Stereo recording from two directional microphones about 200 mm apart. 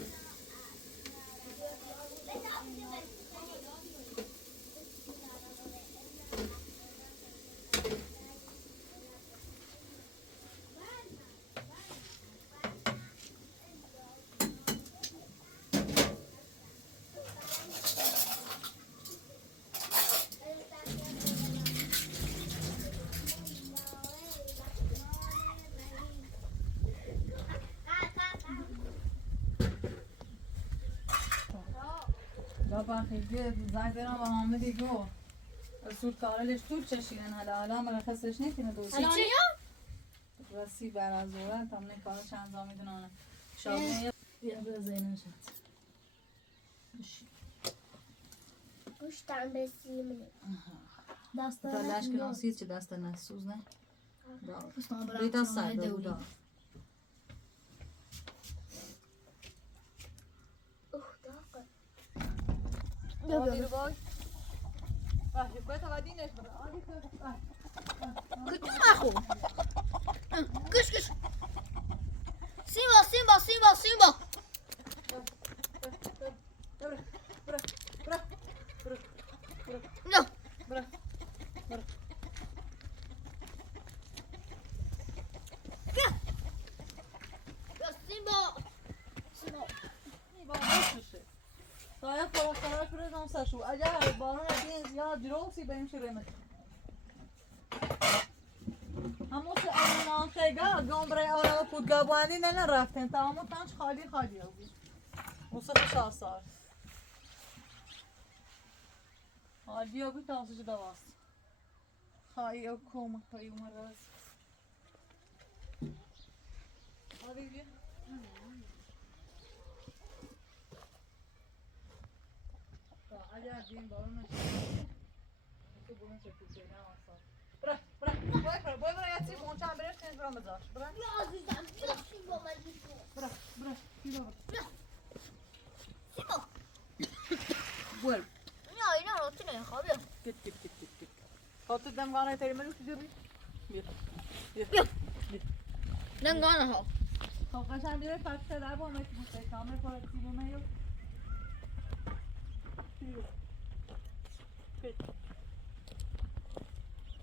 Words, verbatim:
بابا خیلی زنگ زدم و همه دیگو سود کارلش طول چشیدن حالا حالا مرخصش نمیتونه دوزی چی چی؟ رسی بر از ورد هم نکارا چند زا میدونانه شاید بیا بیا زینه شد گوشتم بسیمونه دست دلش که ناسید چه دست نسوز نه؟ بیتا سرده بودا آدی رو باید باشه باید تا دینش باید آدی کن نخو کش کش سیمبا سیمبا سیمبا سیمبا برا برا برا برا برا برا سیمبا سیمبا سیمبا باشه سایه خورا خورا پردم سشو اگر بارون دین زیاد جروسی بریم شرمت همون که آنها خیلی گمبره آلا خودگابوانی نه رفتن تمام تنش خالی خالی هستی موسیقی شاسار خالی هستی تاسش دواست خالی او کم خالی اومد است آدی بیا اگر دین بارون نشید تو برون چه پیچه نه آسان برا برا بای برا بای برا یه چی مونچه هم بریش کنید برام بذارش برا بیا عزیزم بیا سیمبا مجید برا برا سیمبا بیا سیمبا بول نه اینا راتی نه خواه بیا کت کت کت کت کت خواه تو دمگانه تایی ملوک دیگر بی بیا بیا بیا دمگانه ها خواه قشن بیره پکته در با همه که بوسته کامل پارت سیمونه یو Good.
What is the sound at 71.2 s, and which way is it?
Chicken, 40° left (ahead or behind).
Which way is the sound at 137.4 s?
5° left (ahead or behind).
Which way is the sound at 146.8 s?
40° left (ahead or behind).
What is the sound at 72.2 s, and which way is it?
Chicken, 70° left (ahead or behind).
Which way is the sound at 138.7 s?
25° left (ahead or behind).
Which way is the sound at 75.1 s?
40° left (ahead or behind).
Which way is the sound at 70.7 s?
65° left (ahead or behind).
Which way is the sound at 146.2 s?
90° left.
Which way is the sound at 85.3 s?
55° left (ahead or behind).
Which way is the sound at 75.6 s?
25° left (ahead or behind).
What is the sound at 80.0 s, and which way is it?
Goat, 20° left (ahead or behind).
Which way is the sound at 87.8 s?
30° left (ahead or behind).